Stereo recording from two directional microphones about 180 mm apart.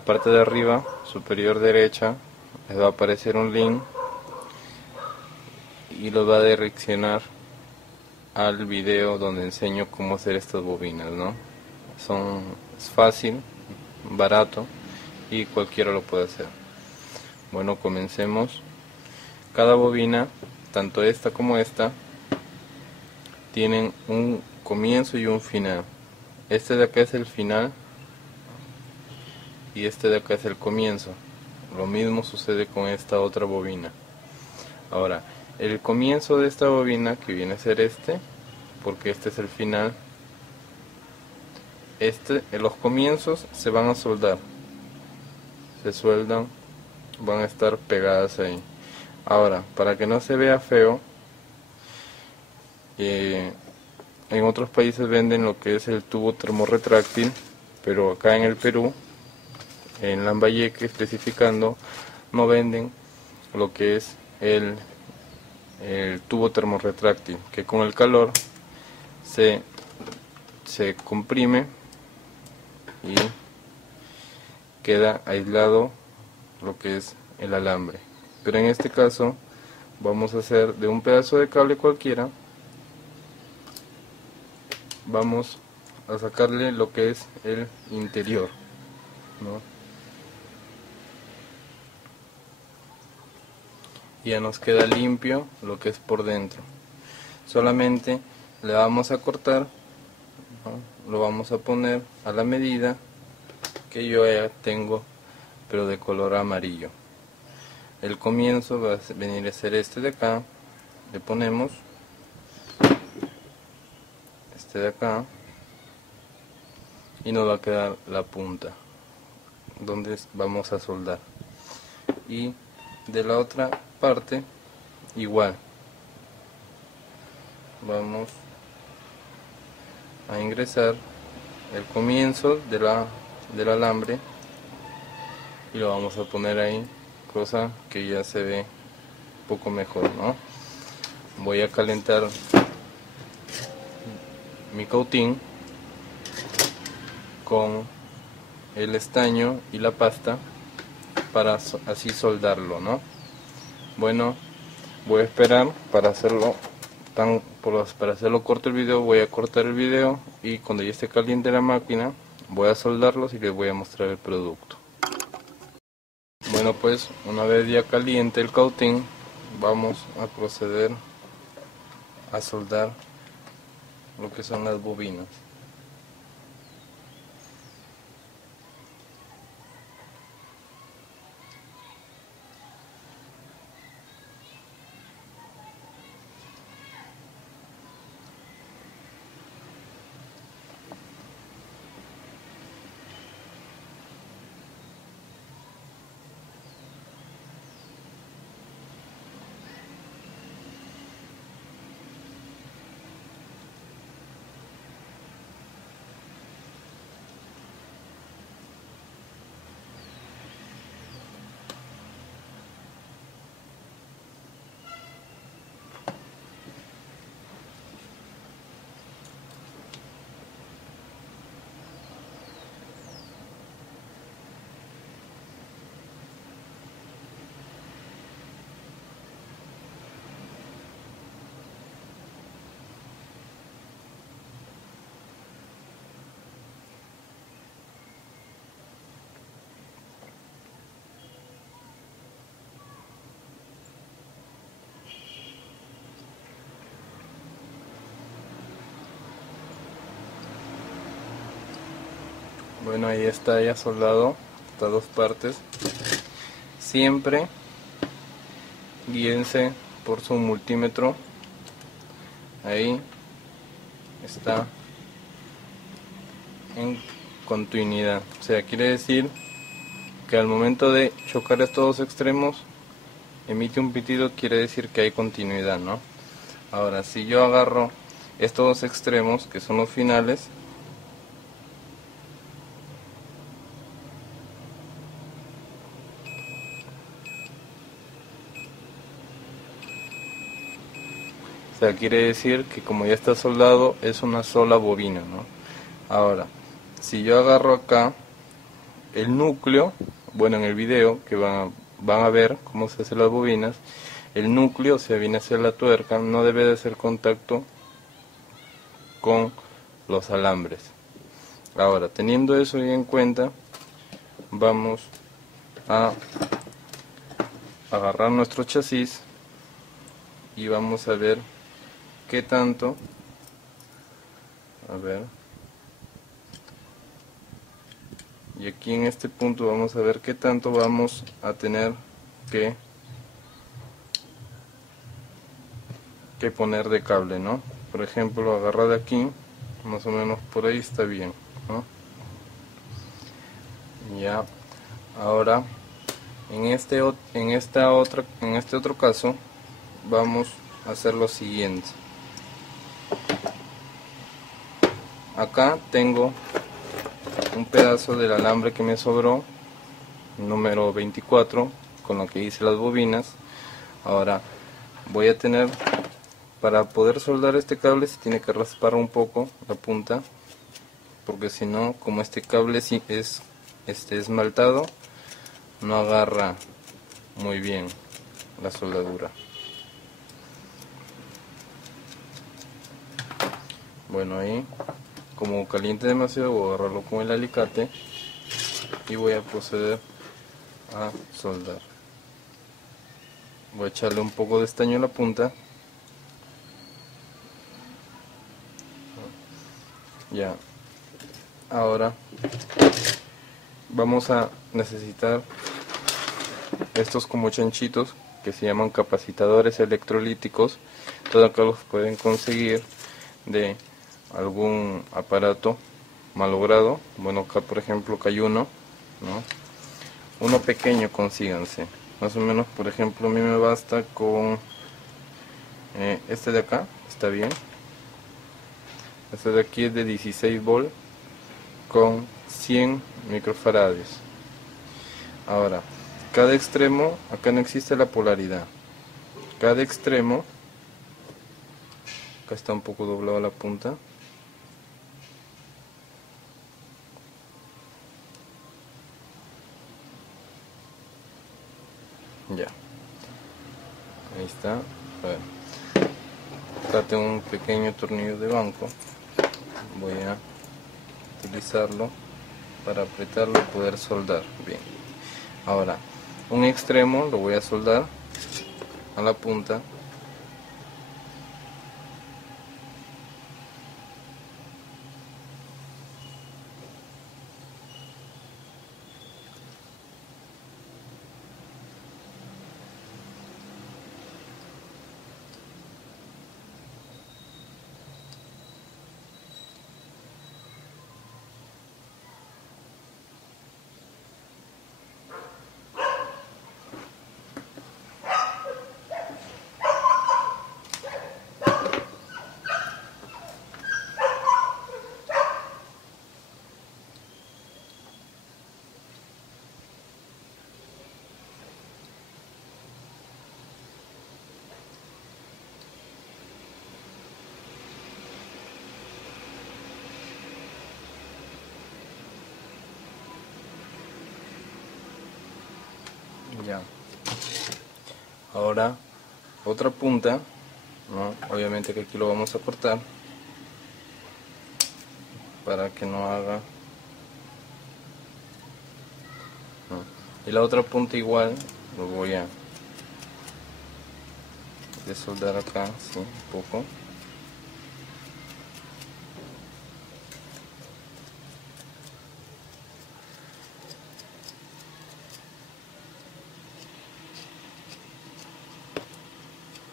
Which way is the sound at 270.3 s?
10° left (ahead or behind).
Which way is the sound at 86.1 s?
20° left (ahead or behind).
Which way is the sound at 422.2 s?
15° left (ahead or behind).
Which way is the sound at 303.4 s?
5° left (ahead or behind).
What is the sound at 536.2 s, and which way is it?
Speech, 10° left (ahead or behind).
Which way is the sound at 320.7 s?
15° left (ahead or behind).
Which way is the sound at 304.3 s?
20° left (ahead or behind).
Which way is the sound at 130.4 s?
15° left (ahead or behind).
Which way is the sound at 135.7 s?
10° left (ahead or behind).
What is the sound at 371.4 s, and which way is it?
Speech, 20° left (ahead or behind).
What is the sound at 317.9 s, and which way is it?
Speech, centre (ahead or behind).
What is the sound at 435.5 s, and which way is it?
Speech, 20° left (ahead or behind).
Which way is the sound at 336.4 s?
10° left (ahead or behind).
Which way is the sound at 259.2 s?
10° left (ahead or behind).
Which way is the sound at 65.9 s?
10° left (ahead or behind).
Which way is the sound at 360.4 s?
10° left (ahead or behind).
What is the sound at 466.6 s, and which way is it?
Speech, 10° left (ahead or behind).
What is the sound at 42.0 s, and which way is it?
Speech, 5° left (ahead or behind).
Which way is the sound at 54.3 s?
10° left (ahead or behind).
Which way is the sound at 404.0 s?
10° left (ahead or behind).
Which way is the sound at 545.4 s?
20° left (ahead or behind).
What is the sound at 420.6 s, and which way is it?
Speech, 5° left (ahead or behind).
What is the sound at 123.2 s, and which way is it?
Speech, 15° left (ahead or behind).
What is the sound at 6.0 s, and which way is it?
Speech, 10° left (ahead or behind).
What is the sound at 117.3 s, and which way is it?
Speech, 15° left (ahead or behind).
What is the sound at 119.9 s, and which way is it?
Speech, 20° left (ahead or behind).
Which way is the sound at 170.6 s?
25° left (ahead or behind).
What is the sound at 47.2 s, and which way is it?
Speech, 10° left (ahead or behind).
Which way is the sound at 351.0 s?
20° left (ahead or behind).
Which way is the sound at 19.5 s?
10° left (ahead or behind).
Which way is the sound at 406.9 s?
15° left (ahead or behind).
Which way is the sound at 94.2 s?
15° left (ahead or behind).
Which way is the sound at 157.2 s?
5° left (ahead or behind).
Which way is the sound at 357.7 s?
10° left (ahead or behind).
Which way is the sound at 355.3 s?
15° left (ahead or behind).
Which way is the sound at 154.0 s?
5° left (ahead or behind).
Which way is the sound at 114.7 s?
15° left (ahead or behind).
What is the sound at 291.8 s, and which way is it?
Speech, 10° left (ahead or behind).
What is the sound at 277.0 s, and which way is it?
Speech, 15° left (ahead or behind).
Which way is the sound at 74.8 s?
10° left (ahead or behind).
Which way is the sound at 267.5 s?
10° left (ahead or behind).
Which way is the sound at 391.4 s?
20° left (ahead or behind).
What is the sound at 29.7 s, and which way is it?
Speech, 5° left (ahead or behind).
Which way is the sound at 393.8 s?
20° left (ahead or behind).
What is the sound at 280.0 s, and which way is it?
Speech, 15° left (ahead or behind).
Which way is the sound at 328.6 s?
15° left (ahead or behind).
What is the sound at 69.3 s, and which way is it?
Speech, 10° left (ahead or behind).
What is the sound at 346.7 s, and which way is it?
Speech, 15° left (ahead or behind).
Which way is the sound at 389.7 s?
20° left (ahead or behind).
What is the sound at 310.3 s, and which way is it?
Speech, 10° left (ahead or behind).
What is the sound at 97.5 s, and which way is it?
Speech, 20° left (ahead or behind).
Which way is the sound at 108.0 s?
15° left (ahead or behind).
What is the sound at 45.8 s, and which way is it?
Speech, 15° left (ahead or behind).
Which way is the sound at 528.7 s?
15° left (ahead or behind).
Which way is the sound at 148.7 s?
20° left (ahead or behind).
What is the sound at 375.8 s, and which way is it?
Speech, 20° left (ahead or behind).